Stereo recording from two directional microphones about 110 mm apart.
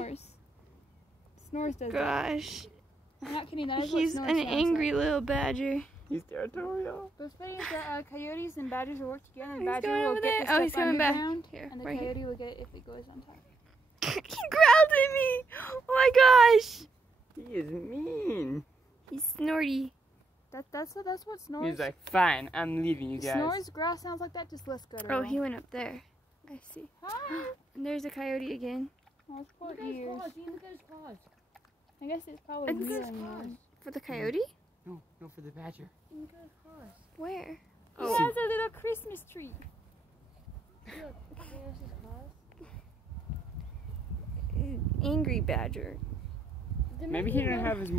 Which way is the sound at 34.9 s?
15° right (ahead or behind).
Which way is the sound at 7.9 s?
20° left (ahead or behind).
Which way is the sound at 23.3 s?
35° left (ahead or behind).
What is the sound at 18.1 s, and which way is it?
Speech, 15° left (ahead or behind).